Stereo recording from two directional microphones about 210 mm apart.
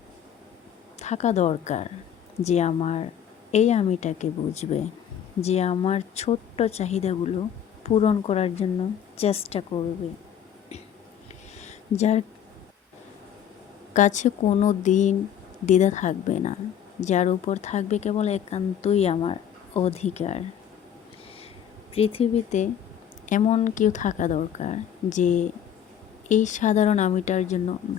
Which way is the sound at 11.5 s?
35° left (ahead or behind).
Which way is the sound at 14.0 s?
35° left (ahead or behind).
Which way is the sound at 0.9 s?
35° left (ahead or behind).